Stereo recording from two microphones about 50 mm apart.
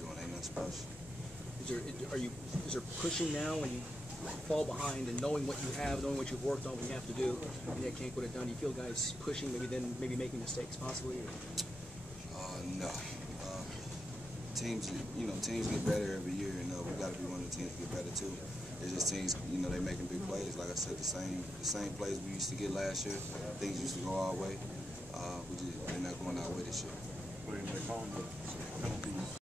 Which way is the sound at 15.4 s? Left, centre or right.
Centre.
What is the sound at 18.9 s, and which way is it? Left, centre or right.
Speech, centre.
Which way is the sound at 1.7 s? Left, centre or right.
Centre.